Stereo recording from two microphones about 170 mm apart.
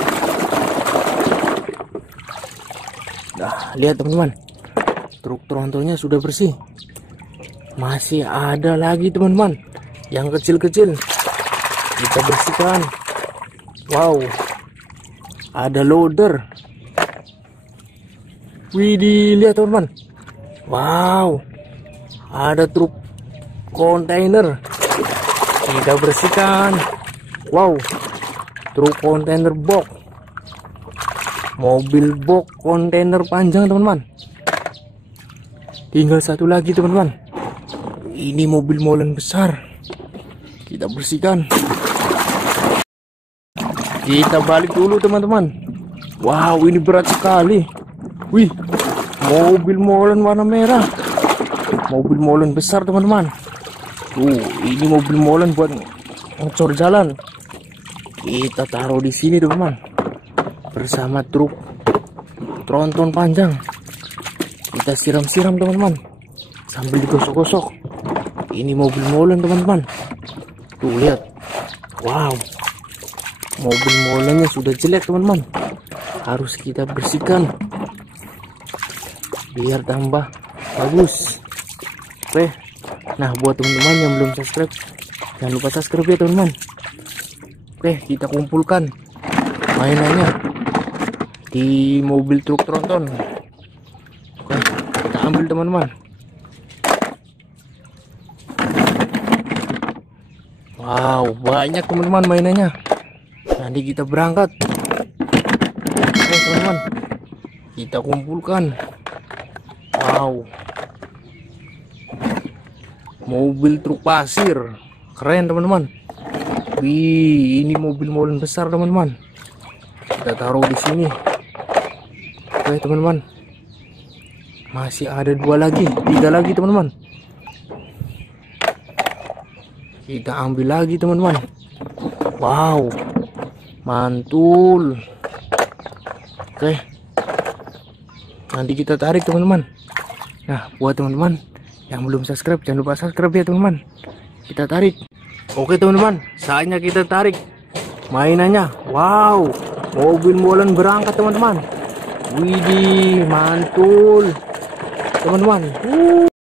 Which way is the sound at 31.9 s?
10° right (ahead or behind).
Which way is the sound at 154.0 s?
30° right (ahead or behind).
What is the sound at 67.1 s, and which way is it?
Speech, 10° right (ahead or behind).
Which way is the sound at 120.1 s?
10° left (ahead or behind).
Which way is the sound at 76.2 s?
10° right (ahead or behind).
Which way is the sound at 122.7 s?
10° right (ahead or behind).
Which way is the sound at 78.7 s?
30° right (ahead or behind).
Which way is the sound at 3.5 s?
20° right (ahead or behind).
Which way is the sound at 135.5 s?
15° left (ahead or behind).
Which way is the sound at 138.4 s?
5° right (ahead or behind).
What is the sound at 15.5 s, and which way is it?
Speech, 15° right (ahead or behind).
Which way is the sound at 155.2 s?
30° right (ahead or behind).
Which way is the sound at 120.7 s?
10° right (ahead or behind).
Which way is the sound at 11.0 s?
10° left (ahead or behind).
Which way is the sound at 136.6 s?
5° right (ahead or behind).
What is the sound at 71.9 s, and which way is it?
Speech, 10° right (ahead or behind).